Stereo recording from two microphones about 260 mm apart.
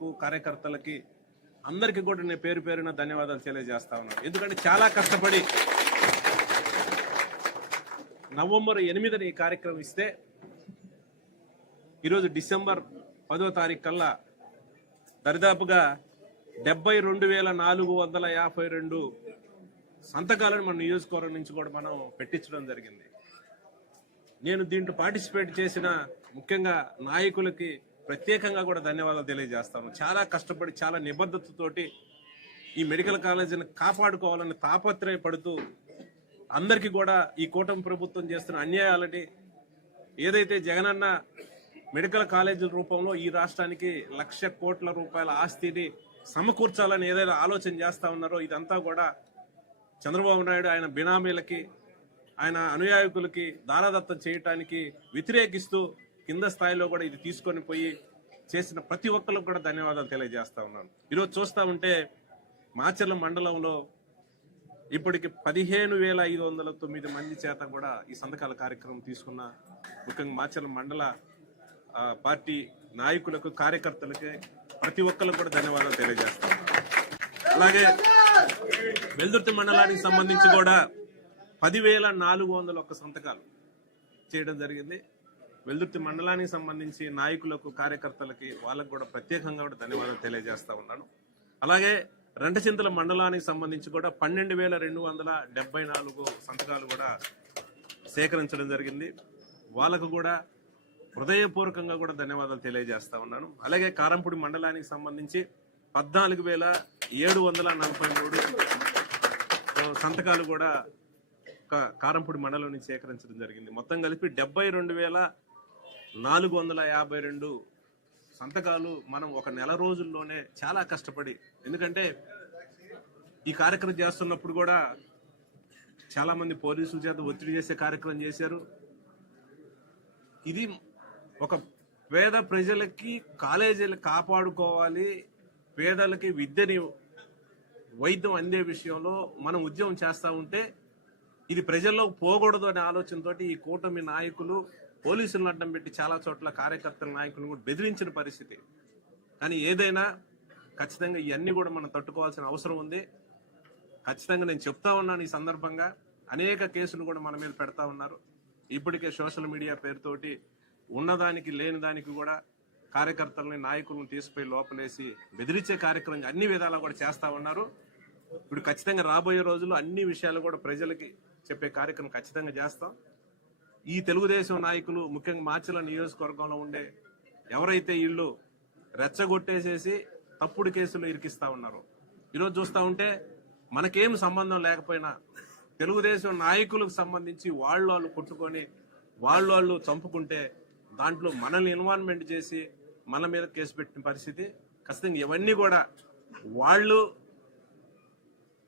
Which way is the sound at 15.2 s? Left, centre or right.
Right.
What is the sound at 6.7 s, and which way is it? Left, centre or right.
Pigeon, right.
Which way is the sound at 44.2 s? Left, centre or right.
Right.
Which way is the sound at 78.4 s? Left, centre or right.
Right.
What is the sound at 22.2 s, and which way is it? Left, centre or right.
Speech, right.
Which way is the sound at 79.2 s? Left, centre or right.
Right.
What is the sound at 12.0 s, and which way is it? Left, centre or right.
A man's voice, right.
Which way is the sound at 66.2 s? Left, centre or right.
Right.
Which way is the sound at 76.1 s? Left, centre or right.
Right.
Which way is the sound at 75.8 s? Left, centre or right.
Right.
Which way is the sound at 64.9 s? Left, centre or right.
Right.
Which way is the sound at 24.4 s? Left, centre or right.
Right.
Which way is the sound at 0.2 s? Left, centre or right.
Right.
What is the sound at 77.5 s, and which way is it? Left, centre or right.
Speech, right.